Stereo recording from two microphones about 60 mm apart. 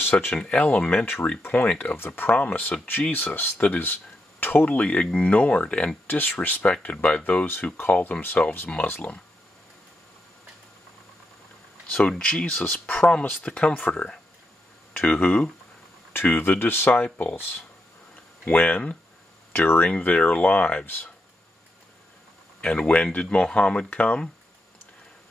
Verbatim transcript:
such an elementary point of the promise of Jesus that is totally ignored and disrespected by those who call themselves Muslim. So Jesus promised the Comforter. To who? To the disciples. When? During their lives. And when did Muhammad come?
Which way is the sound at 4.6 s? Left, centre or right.
Left.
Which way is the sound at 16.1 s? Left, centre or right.
Left.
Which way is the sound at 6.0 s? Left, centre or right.
Left.